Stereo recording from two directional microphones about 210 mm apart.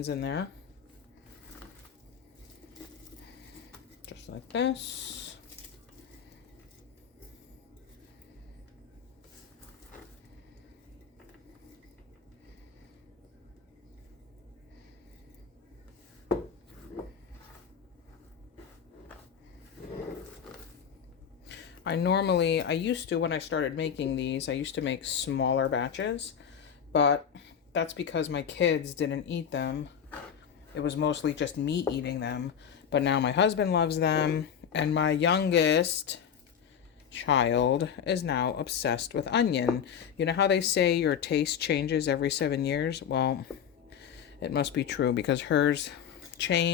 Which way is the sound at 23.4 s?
60° left (ahead or behind).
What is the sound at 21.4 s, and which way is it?
Speech, 55° left (ahead or behind).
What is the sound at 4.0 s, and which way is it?
Speech, 55° left (ahead or behind).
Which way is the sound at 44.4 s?
55° left (ahead or behind).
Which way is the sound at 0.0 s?
55° left (ahead or behind).